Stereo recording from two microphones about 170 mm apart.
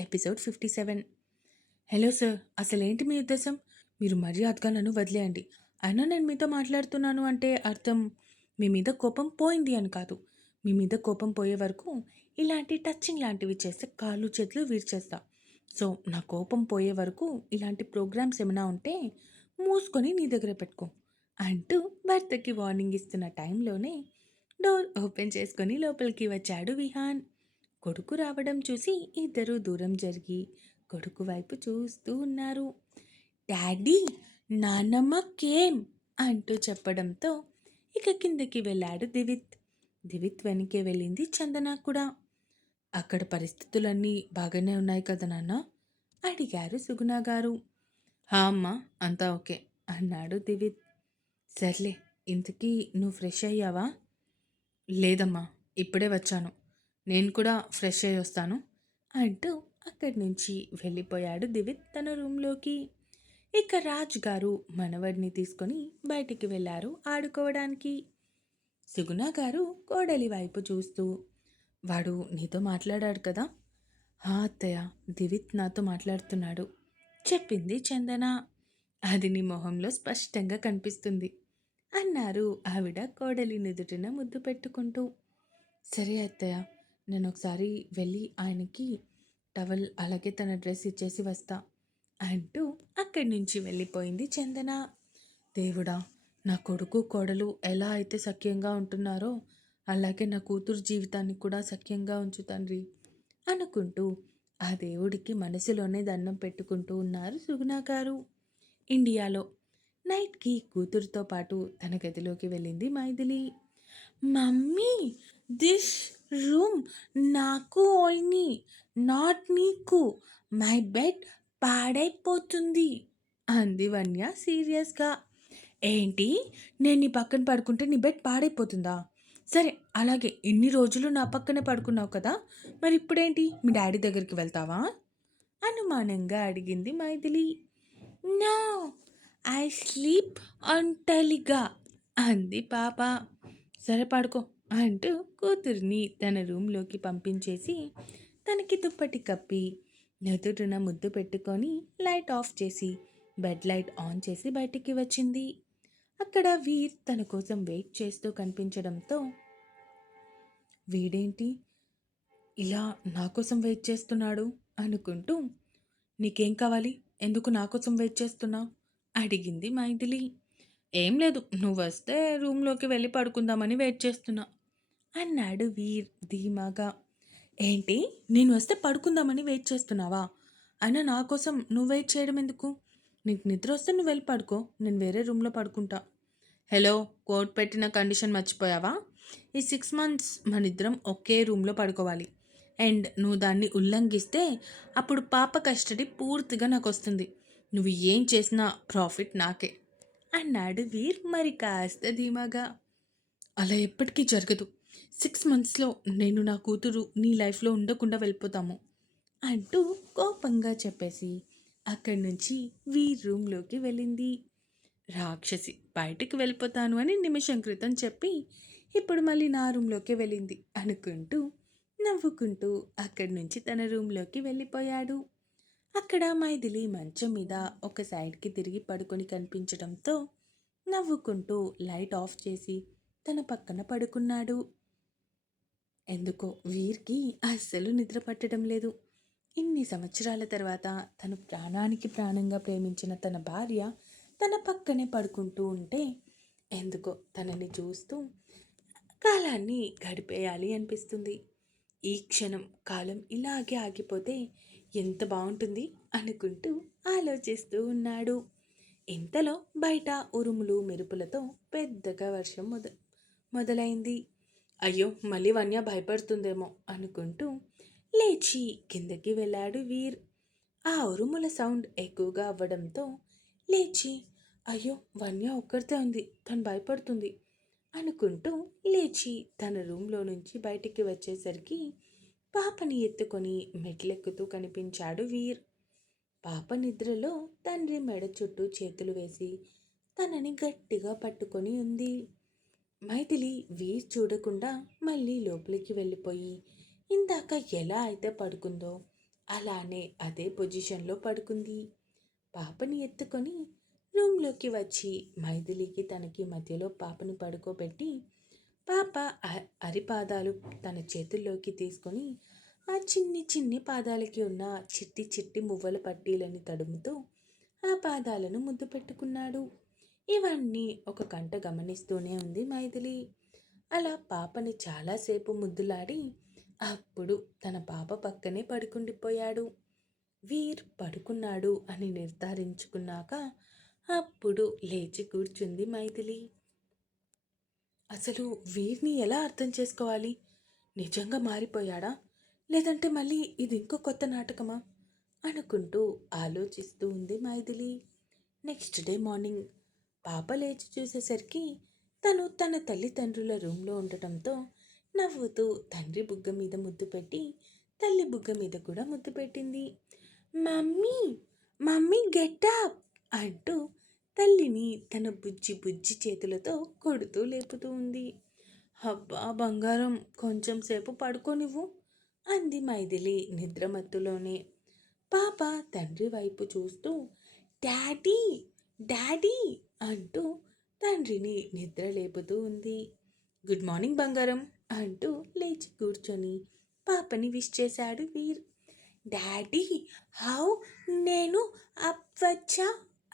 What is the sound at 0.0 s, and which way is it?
A woman's voice, 20° left (ahead or behind).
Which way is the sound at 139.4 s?
15° left (ahead or behind).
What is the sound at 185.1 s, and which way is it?
A woman's voice, 20° left (ahead or behind).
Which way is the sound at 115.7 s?
35° left (ahead or behind).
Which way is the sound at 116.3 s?
20° left (ahead or behind).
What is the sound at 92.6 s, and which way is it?
A woman's voice, 10° left (ahead or behind).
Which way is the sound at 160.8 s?
20° left (ahead or behind).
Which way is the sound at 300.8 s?
25° left (ahead or behind).